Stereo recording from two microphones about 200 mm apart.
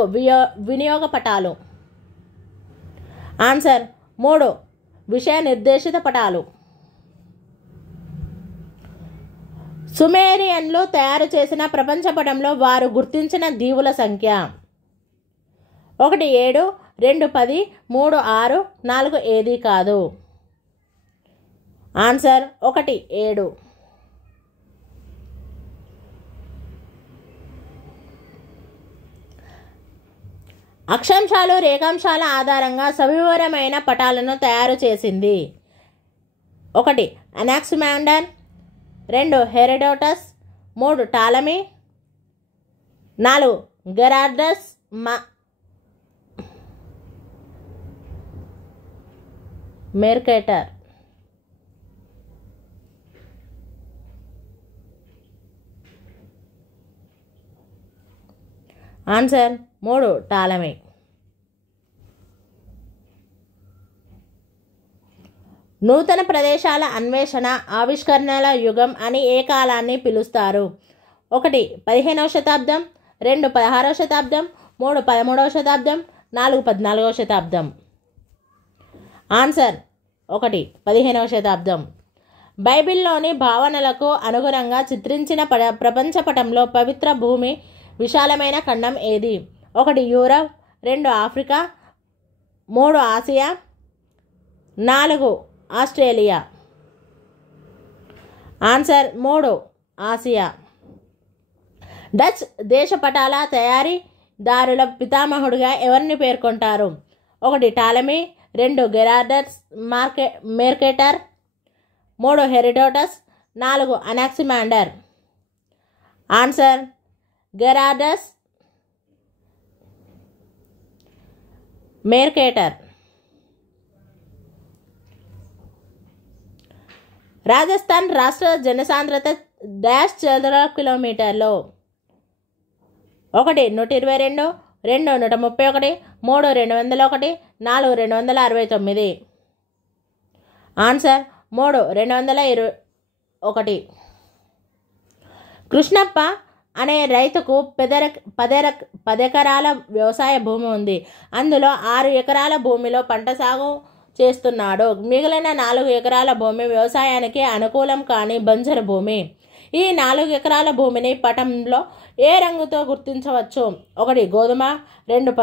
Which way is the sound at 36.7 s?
25° left (ahead or behind).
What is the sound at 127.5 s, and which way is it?
A woman's voice, 25° left (ahead or behind).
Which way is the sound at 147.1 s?
10° right (ahead or behind).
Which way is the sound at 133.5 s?
5° right (ahead or behind).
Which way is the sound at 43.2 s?
20° left (ahead or behind).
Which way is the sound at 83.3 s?
20° left (ahead or behind).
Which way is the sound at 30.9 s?
25° left (ahead or behind).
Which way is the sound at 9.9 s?
20° left (ahead or behind).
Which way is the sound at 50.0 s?
25° left (ahead or behind).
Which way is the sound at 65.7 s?
25° left (ahead or behind).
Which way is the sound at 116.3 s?
25° left (ahead or behind).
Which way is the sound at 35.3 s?
25° left (ahead or behind).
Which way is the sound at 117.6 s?
20° left (ahead or behind).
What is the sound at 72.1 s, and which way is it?
A woman's voice, 20° left (ahead or behind).